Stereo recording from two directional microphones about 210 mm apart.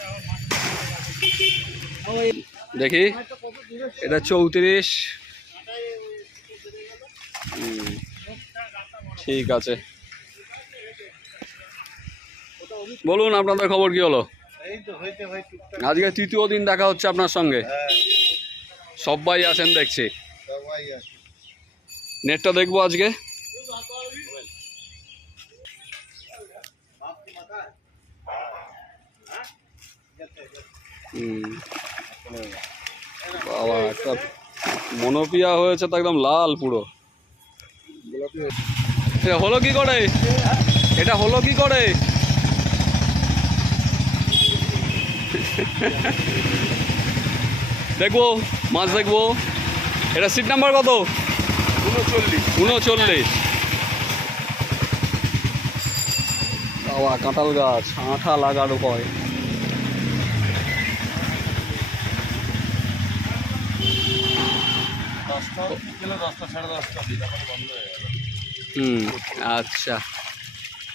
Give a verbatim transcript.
দেখি এটা চৌত্রিশ। ঠিক আছে, বলুন আপনাদের খবর কি হলো? আজকে তৃতীয় দিন দেখা হচ্ছে আপনার সঙ্গে, সবাই আছেন দেখছি। নেটটা দেখবো আজকে। বাবা একটা মনোপিয়া হয়েছে তো একদম লাল পুরো। হলো কি করে এটা? হলো কি করে? দেখবো মাছ দেখবো। এটা সিট নাম্বার কত? উনচল্লিশ। উনচল্লিশ। বাবা কাঁঠাল গাছ, আঠা লাগানো হয়। হুম আচ্ছা।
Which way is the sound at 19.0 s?
Centre (ahead or behind).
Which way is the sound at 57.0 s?
20° right (ahead or behind).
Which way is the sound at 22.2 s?
Centre (ahead or behind).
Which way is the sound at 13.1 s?
5° right (ahead or behind).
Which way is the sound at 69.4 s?
5° left (ahead or behind).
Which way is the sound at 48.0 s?
5° right (ahead or behind).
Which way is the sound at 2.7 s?
Centre (ahead or behind).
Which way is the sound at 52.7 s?
Centre (ahead or behind).